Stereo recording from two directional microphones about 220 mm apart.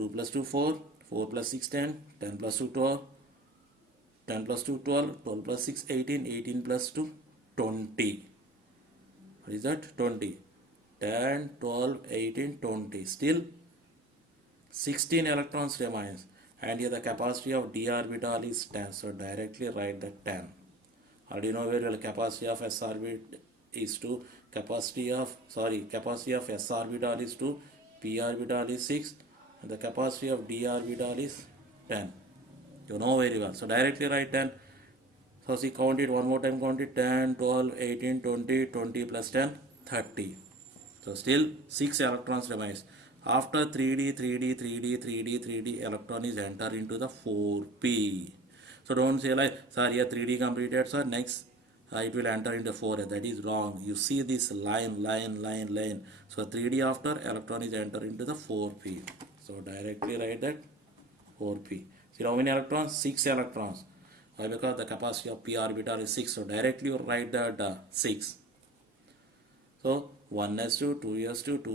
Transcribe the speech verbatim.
two plus two, four, four plus six, ten, ten plus two, twelve, ten plus two, twelve, twelve plus six, eighteen, eighteen plus two, twenty. What is that? twenty. ten, twelve, eighteen, twenty. Still sixteen electrons remains. And here the capacity of d orbital is ten. So directly write the ten. Already you know very well capacity of s orbital is to capacity of sorry capacity of s orbital is two, p orbital is six, and the capacity of d orbital is ten. You know very well. So directly write ten. So see, count it one more time. Count it ten, twelve, eighteen, twenty, twenty plus ten, thirty. So still six electrons remains. After three d, three d, three d, three d, three d, electron is enter into the four p. So don't say like, sir, here three d completed, sir, next uh, it will enter into four a. That is wrong. You see this line, line, line, line. So three d after, electron is enter into the four p. So directly write that four p. See how many electrons? six electrons. Why? Because the capacity of p orbital is six. So directly you write that uh, six. So one s two, two s two, two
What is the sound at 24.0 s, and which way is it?
Speech, 45° right (ahead or behind).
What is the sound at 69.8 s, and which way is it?
Speech, 45° right (ahead or behind).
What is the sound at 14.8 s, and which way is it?
Speech, 45° right (ahead or behind).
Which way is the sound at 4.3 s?
45° right (ahead or behind).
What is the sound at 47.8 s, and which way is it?
Speech, 55° right (ahead or behind).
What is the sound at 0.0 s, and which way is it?
Speech, 45° right (ahead or behind).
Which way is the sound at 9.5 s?
45° right (ahead or behind).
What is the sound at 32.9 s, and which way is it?
Speech, 50° right (ahead or behind).